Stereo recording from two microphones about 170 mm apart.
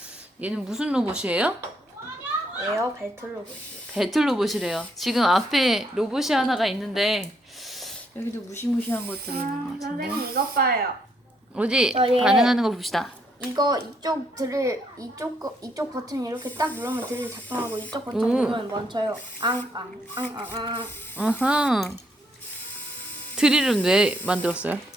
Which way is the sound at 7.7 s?
Centre (ahead or behind).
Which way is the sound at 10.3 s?
60° right (ahead or behind).